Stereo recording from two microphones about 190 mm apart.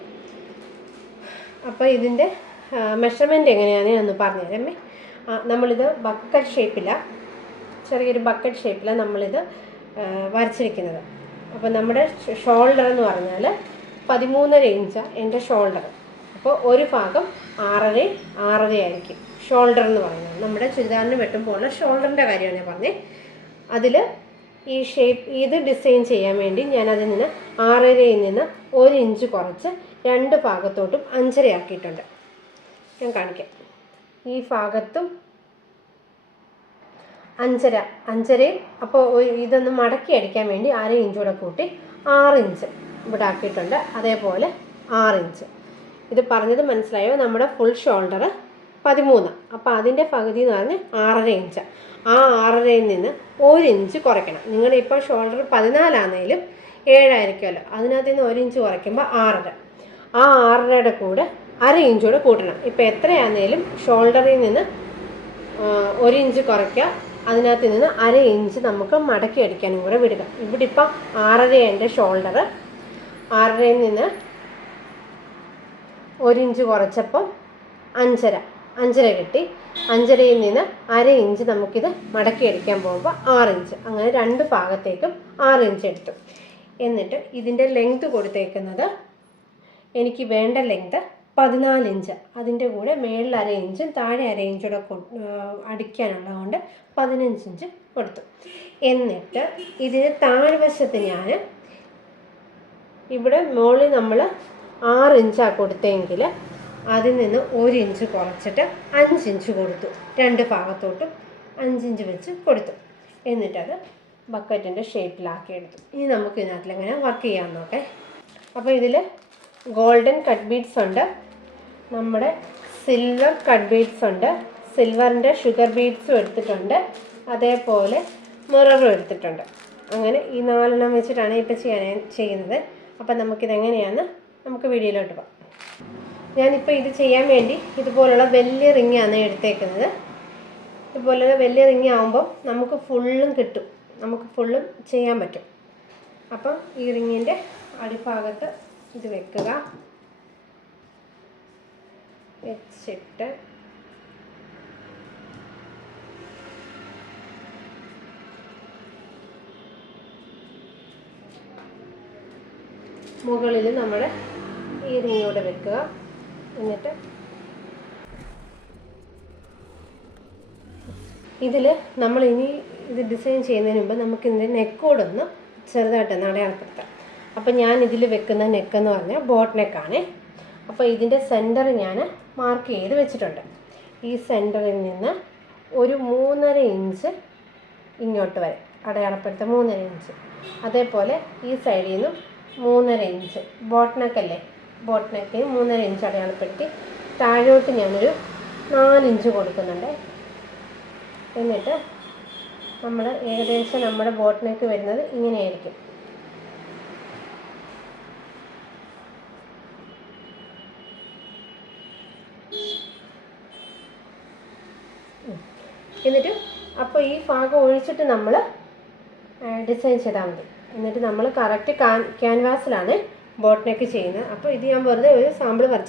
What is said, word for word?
അപ്പോൾ ഇതിൻ്റെ മെഷർമെൻറ്റ് എങ്ങനെയാണെന്ന് ഞാൻ ഒന്ന് പറഞ്ഞു തരാമേ. നമ്മളിത് ബക്കറ്റ് ഷേപ്പിലാണ്, ചെറിയൊരു ബക്കറ്റ് ഷേപ്പിലാണ് നമ്മളിത് വരച്ചിരിക്കുന്നത്. അപ്പോൾ നമ്മുടെ ഷോൾഡർ എന്ന് പറഞ്ഞാൽ പതിമൂന്നര ഇഞ്ചാണ് എൻ്റെ ഷോൾഡർ. അപ്പോൾ ഒരു ഭാഗം ആറര ആറര ആയിരിക്കും ഷോൾഡർ എന്ന് പറയുന്നത്. നമ്മുടെ ചുരിദാറിന് വെട്ടുമ്പോൾ ഷോൾഡറിൻ്റെ കാര്യമാണ് ഞാൻ പറഞ്ഞത്. അതിൽ ഈ ഷേപ്പ് ഇത് ഡിസൈൻ ചെയ്യാൻ വേണ്ടി ഞാൻ അതിൽ നിന്ന് ആറരയിൽ നിന്ന് ഒരു ഇഞ്ച് കുറച്ച് രണ്ട് ഭാഗത്തോട്ടും അഞ്ചര ആക്കിയിട്ടുണ്ട്. ഞാൻ കാണിക്കാം. ഈ ഭാഗത്തും അഞ്ചര അഞ്ചരയും അപ്പോൾ ഇതൊന്ന് മടക്കി അടിക്കാൻ വേണ്ടി അര ഇഞ്ചൂടെ കൂട്ടി ആറ് ഇഞ്ച് ഇവിടെ ആക്കിയിട്ടുണ്ട്. അതേപോലെ ആറ് ഇഞ്ച്. ഇത് പറഞ്ഞത് മനസ്സിലായോ? നമ്മുടെ ഫുൾ ഷോൾഡർ പതിമൂന്ന്, അപ്പോൾ അതിൻ്റെ പകുതി എന്ന് പറഞ്ഞ് ആറര ഇഞ്ച്. ആ ആറരയിൽ നിന്ന് ഒരു ഇഞ്ച് കുറയ്ക്കണം. നിങ്ങളുടെ ഇപ്പോൾ ഷോൾഡർ പതിനാലാണെങ്കിലും ഏഴായിരിക്കുമല്ലോ, അതിനകത്ത് നിന്ന് ഒരു ഇഞ്ച് കുറയ്ക്കുമ്പോൾ ആറര. ആ ആറരയുടെ കൂടെ അര ഇഞ്ചൂടെ കൂട്ടണം. ഇപ്പോൾ എത്രയാണെങ്കിലും ഷോൾഡറിൽ നിന്ന് ഒരു ഇഞ്ച് കുറയ്ക്കുക, അതിനകത്ത് നിന്ന് അര ഇഞ്ച് നമുക്ക് മടക്കി അടിക്കാനും കൂടെ വിടുക. ഇവിടെ ഇപ്പം ആറര എൻ്റെ ഷോൾഡർ, ആറരയിൽ നിന്ന് ഒരു ഇഞ്ച് കുറച്ചപ്പം അഞ്ചര അഞ്ചര കിട്ടി. അഞ്ചരയിൽ നിന്ന് അര ഇഞ്ച് നമുക്കിത് മടക്കി അടിക്കാൻ പോകുമ്പോൾ ആറ് ഇഞ്ച്. അങ്ങനെ രണ്ട് ഭാഗത്തേക്കും ആറ് ഇഞ്ച് എടുത്തു. എന്നിട്ട് ഇതിൻ്റെ ലെങ്ത് കൊടുത്തേക്കുന്നത് എനിക്ക് വേണ്ട ലെങ്ത് പതിനാല് ഇഞ്ച്. അതിൻ്റെ കൂടെ മേളിൽ അര ഇഞ്ചും താഴെ അര ഇഞ്ചൂടെ അടിക്കാനുള്ളതുകൊണ്ട് പതിനഞ്ച് ഇഞ്ച് കൊടുത്തു. എന്നിട്ട് ഇതിന് താഴ്വശത്ത് ഞാൻ ഇവിടെ മുകളിൽ നമ്മൾ ആറ് ഇഞ്ചാണ് കൊടുത്തെങ്കിൽ അതിൽ നിന്ന് ഒരു ഇഞ്ച് കുറച്ചിട്ട് അഞ്ച് ഇഞ്ച് കൊടുത്തു. രണ്ട് ഭാഗത്തോട്ടും അഞ്ചിഞ്ച് വെച്ച് കൊടുത്തു. എന്നിട്ടത് ബക്കറ്റിൻ്റെ ഷേപ്പിലാക്കി എടുത്തു. ഇനി നമുക്ക് ഇതിനകത്തിൽ എങ്ങനെ വർക്ക് ചെയ്യാമെന്ന് നോക്കേ. അപ്പോൾ ഇതിൽ ഗോൾഡൻ കട്ട് ബീഡ്സ് ഉണ്ട്, നമ്മുടെ സിൽവർ കട്ട് ബീഡ്സ് ഉണ്ട്, സിൽവറിൻ്റെ ഷുഗർ ബീഡ്സും എടുത്തിട്ടുണ്ട്, അതേപോലെ മിററും എടുത്തിട്ടുണ്ട്. അങ്ങനെ ഈ നാലെണ്ണം വെച്ചിട്ടാണ് ഇപ്പോൾ ചെയ്യാൻ ചെയ്യുന്നത്. അപ്പം നമുക്കിതെങ്ങനെയാണെന്ന് നമുക്ക് വീഡിയോയിലോട്ട് പോകാം. ഞാനിപ്പോൾ ഇത് ചെയ്യാൻ വേണ്ടി ഇതുപോലുള്ള വലിയ റിങ്ങാണ് എടുത്തേക്കുന്നത്. ഇതുപോലുള്ള വലിയ റിങ് ആകുമ്പോൾ നമുക്ക് ഫുള്ളും കിട്ടും, നമുക്ക് ഫുള്ളും ചെയ്യാൻ പറ്റും. അപ്പം ഈ റിങ്ങിൻ്റെ അടിഭാഗത്ത് ഇത് വെക്കുക. വെച്ചിട്ട് മുകളിൽ നമ്മുടെ ഈ റിങ്ങോടെ വെക്കുക. എന്നിട്ട് ഇതിൽ നമ്മൾ ഇനി ഇത് ഡിസൈൻ ചെയ്യുന്നതിന് മുമ്പ് നമുക്കിതിൻ്റെ നെക്കോടൊന്ന് ചെറുതായിട്ടൊന്ന് അടയാളപ്പെടുത്താം. അപ്പോൾ ഞാൻ ഇതിൽ വെക്കുന്ന നെക്കെന്ന് പറഞ്ഞാൽ ബോട്ട് നെക്കാണ്. അപ്പോൾ ഇതിൻ്റെ സെൻറ്റർ ഞാൻ മാർക്ക് ചെയ്ത് വെച്ചിട്ടുണ്ട്. ഈ സെൻറ്ററിൽ നിന്ന് ഒരു മൂന്നര ഇഞ്ച് ഇങ്ങോട്ട് വരെ അടയാളപ്പെടുത്ത മൂന്നര ഇഞ്ച്. അതേപോലെ ഈ സൈഡിൽ നിന്നും മൂന്നര ഇഞ്ച് ബോട്ട് നെക്കല്ലേ, ബോട്ട് നെക്കിന് മൂന്നര ഇഞ്ച് അടയാളപ്പെടുത്തി താഴോട്ട് ഞാനൊരു നാലിഞ്ച് കൊടുക്കുന്നുണ്ട്. എന്നിട്ട് നമ്മൾ ഏകദേശം നമ്മുടെ ബോട്ട് നെക്ക് വരുന്നത് ഇങ്ങനെയായിരിക്കും. എന്നിട്ട് അപ്പോൾ ഈ ഭാഗം ഒഴിച്ചിട്ട് നമ്മൾ ഡിസൈൻ ചെയ്താൽ മതി. എന്നിട്ട് നമ്മൾ കറക്റ്റ് ക്യാൻവാസിലാണ് ബോട്ട് നെക്ക് ചെയ്യുന്നത്. അപ്പോൾ ഇത് ഞാൻ വെറുതെ ഒരു സാമ്പിൾ വരച്ചു.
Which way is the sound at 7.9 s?
30° left (ahead or behind).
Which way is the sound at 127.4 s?
40° left (ahead or behind).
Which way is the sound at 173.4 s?
40° left (ahead or behind).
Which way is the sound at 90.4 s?
30° left (ahead or behind).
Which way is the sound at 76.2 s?
15° left (ahead or behind).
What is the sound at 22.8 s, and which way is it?
A woman's voice, 45° left (ahead or behind).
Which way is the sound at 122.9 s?
40° left (ahead or behind).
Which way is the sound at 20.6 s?
50° left (ahead or behind).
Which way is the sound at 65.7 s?
35° left (ahead or behind).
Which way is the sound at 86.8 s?
40° left (ahead or behind).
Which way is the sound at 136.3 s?
40° left (ahead or behind).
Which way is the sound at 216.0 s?
50° left (ahead or behind).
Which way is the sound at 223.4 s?
35° left (ahead or behind).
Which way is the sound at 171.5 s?
30° left (ahead or behind).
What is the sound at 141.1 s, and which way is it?
A woman's voice, 40° left (ahead or behind).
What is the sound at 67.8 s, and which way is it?
A woman's voice, 25° left (ahead or behind).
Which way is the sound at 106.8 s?
45° left (ahead or behind).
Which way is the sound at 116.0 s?
40° left (ahead or behind).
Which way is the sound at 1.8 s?
45° left (ahead or behind).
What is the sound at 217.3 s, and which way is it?
A woman's voice, 25° left (ahead or behind).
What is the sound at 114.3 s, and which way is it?
Speech, 30° left (ahead or behind).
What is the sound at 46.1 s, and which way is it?
A woman's voice, 30° left (ahead or behind).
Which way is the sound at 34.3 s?
15° left (ahead or behind).